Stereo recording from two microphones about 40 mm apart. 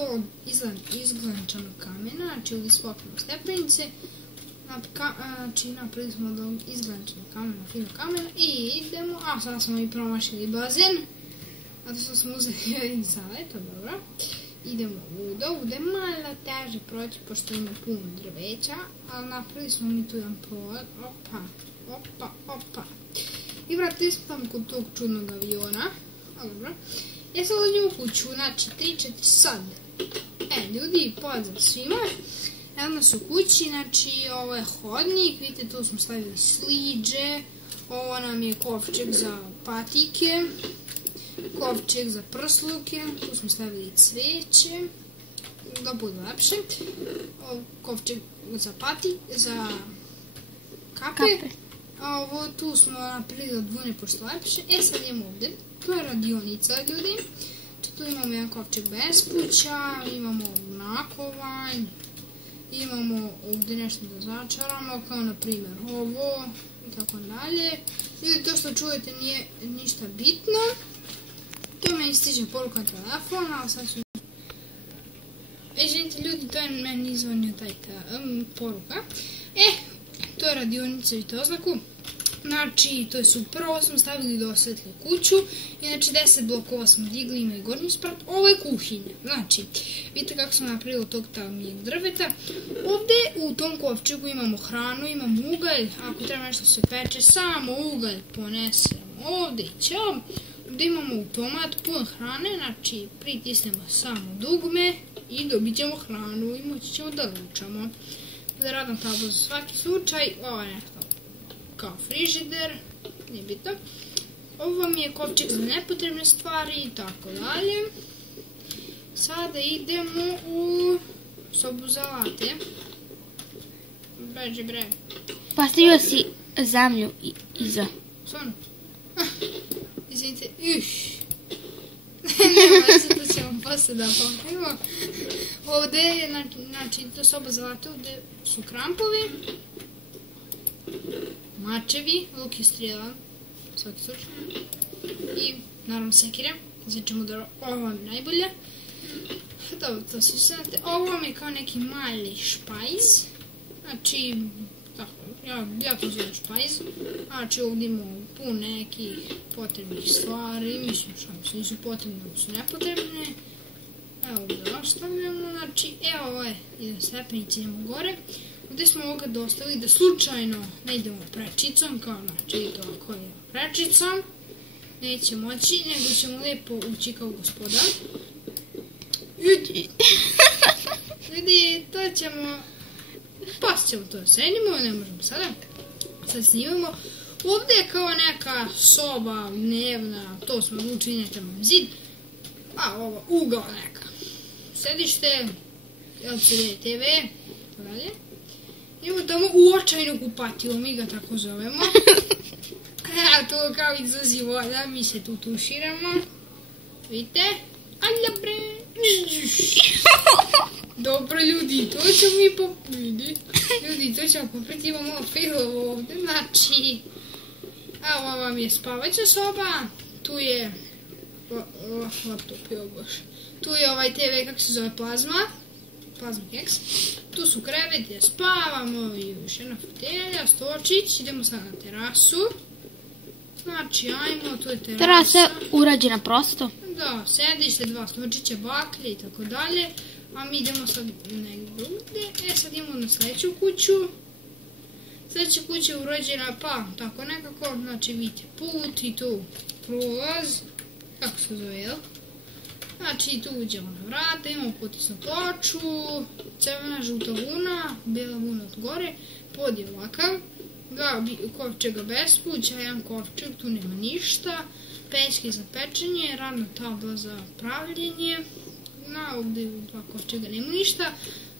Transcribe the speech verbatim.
izglančanog kamena, znači ovdje spokojimo stepenice, znači napravili smo od ovog izglančanog kamena, fino kamena i idemo, a sada smo i promašili bazen, zato što smo uzeli i zalet, dobro, idemo ovdje, ovdje je malo teže proći pošto ima puno drveća, ali napravili smo mi tu jedan prolaz, opa, opa, opa, i vratili smo tamo kod tog čudnog aviona, dobro. Ja sam ulazim u kuću, znači tri četiri sad. E, ljudi, pozdrav svima. Evo nas u kući, znači ovo je hodnik, vidite tu smo stavili sliđe, ovo nam je kovčeg za patike, kovčeg za prsluke, tu smo stavili cveće, da bude lepše, kovčeg za patike, za kape, kape. A ovo tu smo napravili od vune pošto lepše. E sad idemo ovdje, tu je radionica ljudi, tu imamo jedan kovčeg bespuća, imamo nakovanj, imamo ovdje nešto da začaramo, kao na primjer ovo i tako dalje. Ljudi, to što čujete nije ništa bitno, to meni stiže poruka na telefon, ali sad ću... E, želite ljudi, to je meni izvonio taj um, poruka. E, to je radionica, vidite oznaku. Znači, to je super, ovo smo stavili da osvetli kuću, inače deset blokova smo digli, ima i gornji sprat, ovo je kuhinja, znači, vidite kako smo napravili od tog tamnijeg drveta, ovdje u tom kovčegu imamo hranu, imamo ugalj, ako treba nešto se peče, samo ugalj ponesemo ovdje i ćao, ovdje imamo automat pun hrane, znači, pritisnemo samo dugme i dobit ćemo hranu i moći ćemo da ručamo. Da radam tablu za svaki slučaj, ovo je nešto kao frižider, nije bitno. Ovo mi je kovčeg za nepotrebne stvari i tako dalje. Sada idemo u sobu za alate. Beđe bre. Postavio si zemlju iza. Stvarno? Izvinite, uš. Nema se, to ćemo posle da popravimo. Ovdje je, znači, to soba za alate, ovdje su krampovi. Mačevi, luk i strijela, svaki slučaj, i naravno sekire, znači ćemo da ovo vam je najbolje. Dobro, to svi znate, ovo vam je kao neki mali špajz, znači, tako, ja, ja to zovem špajz, znači ovdje imamo puno nekih potrebnih stvari, mislim što nisu potrebne, ovo su nepotrebne. Evo ovdje ostavljamo, znači, evo ovo je, idemo stepenici, idemo gore. Ovdje smo ovoga dostavili da slučajno ne idemo prečicom, kao znači to ako je prečicom, neće moći, nego ćemo lijepo ući kao gospodar. Ljudi, to ćemo, poslije ćemo to sredimo, ne možemo sada, sad snimamo. Ovdje je kao neka soba dnevna, to smo odlučili, ne trebamo zid, a ovo ugao neka. Sedište, L C D T V, dalje. Idemo tamo u očajnu kupatilo, mi ga tako zovemo. A to kao izlazi voda, mi se tu tuširamo. Vidite? Alja bre! Dobro ljudi, to ćemo mi popriti. Ljudi, to ćemo popriti, imamo malo filova ovdje, znači... Evo vam je spavaća soba, tu je... Laptop je oboš. Tu je ovaj T V, kako se zove, plazma. Plazma keks. Tu su krevet gdje spavamo i još jedna fotelja, stočić. Idemo sad na terasu. Znači, ajmo, tu je terasa. Terasa urađena prosto. Da, sedište, dva stočića, baklje i tako dalje. A mi idemo sad negdje ovdje. E, sad idemo na sljedeću kuću. Sljedeća kuća je urađena, pa, tako nekako. Znači, vidite put i tu prolaz. Kako se zove, jel? Znači, tu uđemo na vrata, imamo potisnu ploču, crvena, žuta vuna, bijela vuna od gore, pod je ovakav, dva kovčega bespuća, jedan kovčeg, tu nema ništa, pećke za pečenje, radna tabla za pravljenje, na ovdje dva kovčega nema ništa,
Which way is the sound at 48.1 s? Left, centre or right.
Right.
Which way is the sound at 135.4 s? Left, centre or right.
Left.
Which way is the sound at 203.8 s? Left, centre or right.
Right.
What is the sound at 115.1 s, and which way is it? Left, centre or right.
A woman's voice, left.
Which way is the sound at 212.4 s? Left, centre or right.
Right.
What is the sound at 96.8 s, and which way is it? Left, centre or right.
Speech, centre.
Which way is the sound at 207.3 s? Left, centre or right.
Right.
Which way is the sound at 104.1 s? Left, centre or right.
Left.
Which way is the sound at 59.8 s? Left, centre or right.
Centre.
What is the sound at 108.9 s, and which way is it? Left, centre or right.
A man's voice, right.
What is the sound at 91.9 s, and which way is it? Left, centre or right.
Speech, centre.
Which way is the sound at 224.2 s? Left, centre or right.
Centre.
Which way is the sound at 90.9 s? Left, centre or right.
Right.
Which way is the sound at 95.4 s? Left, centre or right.
Left.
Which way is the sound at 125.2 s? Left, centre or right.
Right.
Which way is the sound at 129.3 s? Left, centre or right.
Right.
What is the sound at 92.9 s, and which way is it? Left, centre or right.
Speech, left.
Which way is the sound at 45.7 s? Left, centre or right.
Right.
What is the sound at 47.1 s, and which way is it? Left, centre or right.
Speech, centre.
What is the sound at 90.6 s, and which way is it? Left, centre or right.
Speech, centre.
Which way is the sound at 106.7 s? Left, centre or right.
Left.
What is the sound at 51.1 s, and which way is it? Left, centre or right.
Speech, right.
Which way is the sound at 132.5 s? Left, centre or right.
Right.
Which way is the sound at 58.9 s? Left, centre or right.
Right.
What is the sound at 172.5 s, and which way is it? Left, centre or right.
Speech, right.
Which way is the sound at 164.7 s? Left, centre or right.
Right.